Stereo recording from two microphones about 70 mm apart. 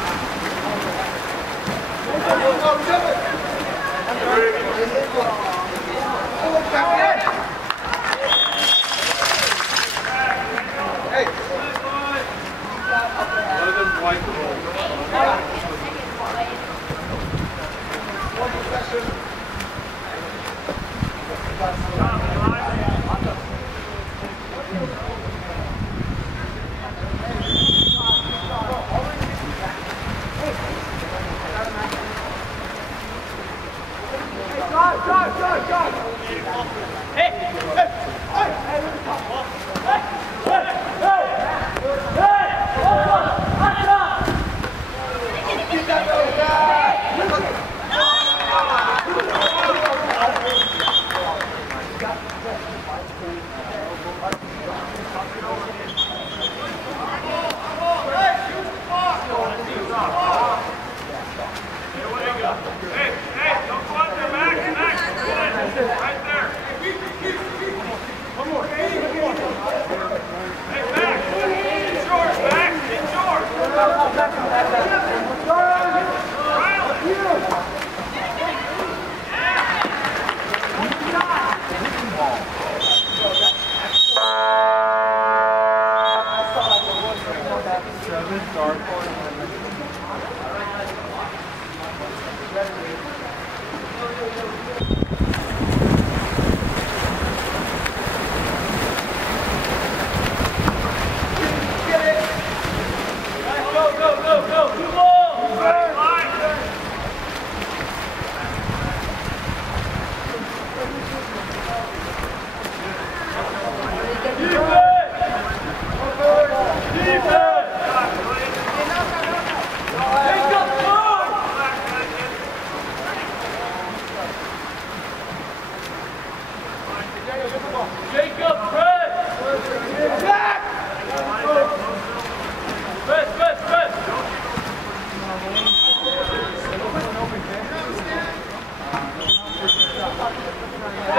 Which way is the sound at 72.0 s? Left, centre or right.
Centre.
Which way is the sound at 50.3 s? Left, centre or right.
Centre.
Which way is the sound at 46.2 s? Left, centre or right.
Centre.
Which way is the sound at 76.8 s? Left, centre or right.
Centre.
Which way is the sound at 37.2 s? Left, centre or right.
Centre.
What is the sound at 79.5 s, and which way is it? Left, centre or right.
Run, centre.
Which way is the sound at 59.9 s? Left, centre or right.
Centre.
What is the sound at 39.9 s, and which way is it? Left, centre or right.
Basketball bounce, centre.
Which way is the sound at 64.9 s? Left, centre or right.
Centre.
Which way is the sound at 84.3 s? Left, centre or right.
Right.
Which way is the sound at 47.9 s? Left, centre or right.
Centre.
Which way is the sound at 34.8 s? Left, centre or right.
Centre.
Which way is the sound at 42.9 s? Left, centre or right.
Centre.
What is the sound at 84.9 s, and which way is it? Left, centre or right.
Siren, right.